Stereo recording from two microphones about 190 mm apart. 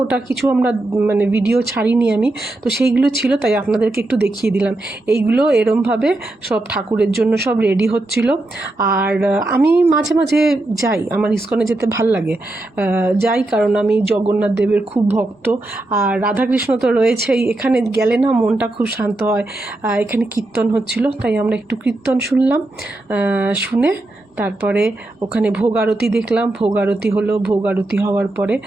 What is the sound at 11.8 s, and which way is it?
Speech, 15° right (ahead or behind).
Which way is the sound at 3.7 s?
5° right (ahead or behind).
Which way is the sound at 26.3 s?
5° right (ahead or behind).